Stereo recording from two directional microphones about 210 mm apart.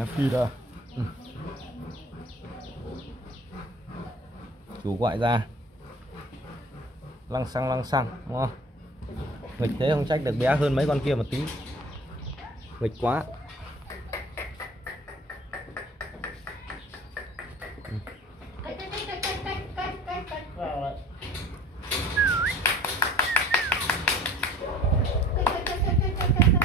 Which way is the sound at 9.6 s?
10° right (ahead or behind).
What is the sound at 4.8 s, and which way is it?
Speech, 20° right (ahead or behind).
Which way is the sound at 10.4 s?
5° right (ahead or behind).